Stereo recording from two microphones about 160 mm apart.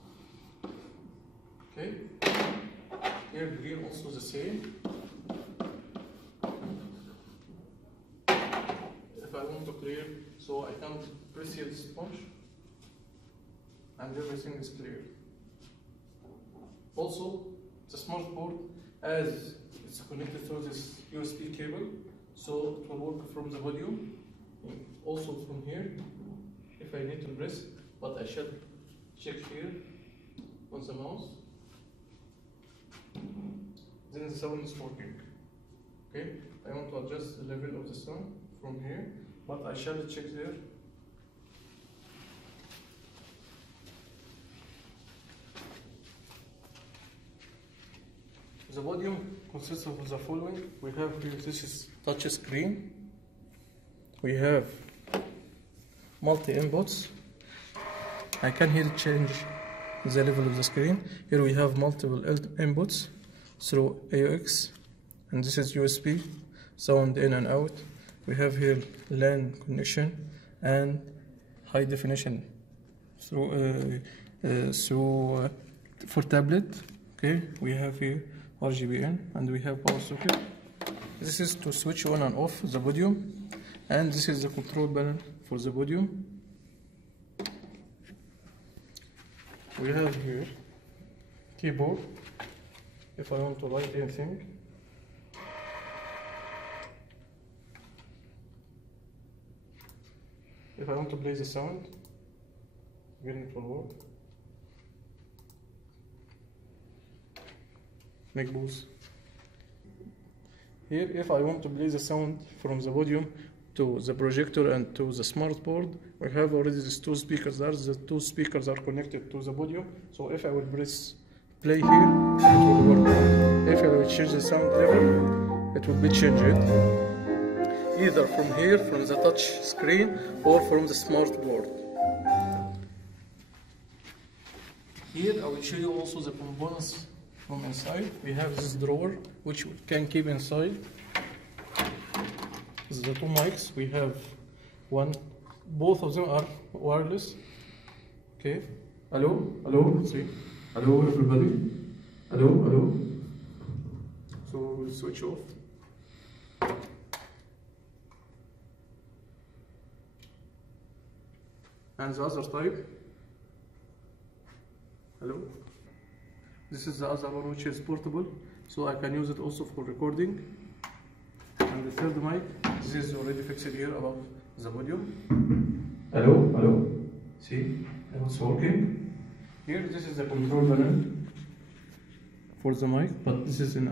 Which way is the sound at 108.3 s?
85° right.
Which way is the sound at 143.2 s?
45° right (ahead or behind).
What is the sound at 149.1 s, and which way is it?
A man's voice, 30° right (ahead or behind).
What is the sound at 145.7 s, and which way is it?
Speech, 40° right (ahead or behind).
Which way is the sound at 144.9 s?
25° right (ahead or behind).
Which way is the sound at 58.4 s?
90° right.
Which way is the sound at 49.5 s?
25° right (ahead or behind).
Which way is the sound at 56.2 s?
70° right (ahead or behind).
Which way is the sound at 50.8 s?
30° right (ahead or behind).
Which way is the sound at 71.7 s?
60° right (ahead or behind).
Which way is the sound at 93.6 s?
35° right (ahead or behind).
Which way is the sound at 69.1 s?
75° right (ahead or behind).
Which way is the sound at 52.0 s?
70° right (ahead or behind).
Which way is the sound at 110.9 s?
50° right (ahead or behind).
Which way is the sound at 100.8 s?
50° right (ahead or behind).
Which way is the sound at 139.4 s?
80° right.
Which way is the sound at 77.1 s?
65° right (ahead or behind).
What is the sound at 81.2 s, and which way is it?
Speech, 85° right.